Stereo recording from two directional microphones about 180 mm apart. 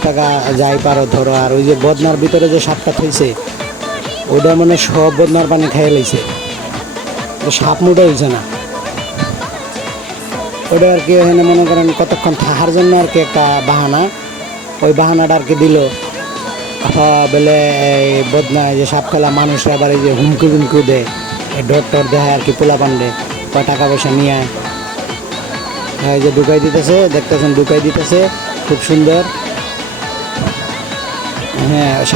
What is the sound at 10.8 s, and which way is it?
Speech, 50° right (ahead or behind).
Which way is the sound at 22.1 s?
45° right (ahead or behind).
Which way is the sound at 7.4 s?
35° right (ahead or behind).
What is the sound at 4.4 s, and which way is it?
Speech, 35° right (ahead or behind).